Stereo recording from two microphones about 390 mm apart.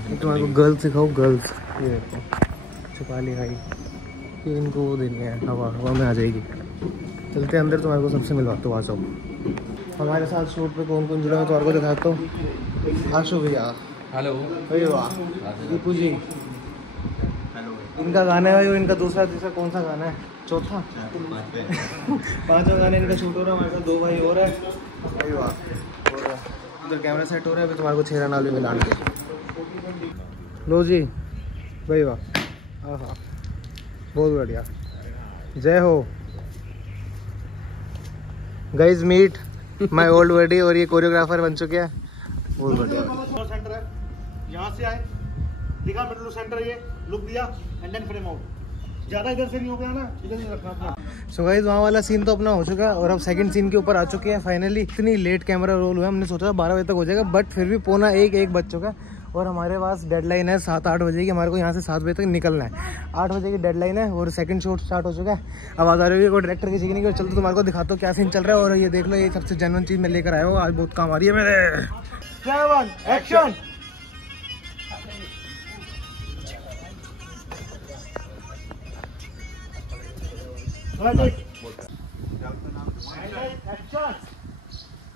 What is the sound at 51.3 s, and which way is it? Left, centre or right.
Speech, centre.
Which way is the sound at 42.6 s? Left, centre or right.
Right.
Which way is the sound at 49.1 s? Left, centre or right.
Right.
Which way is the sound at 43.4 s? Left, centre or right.
Centre.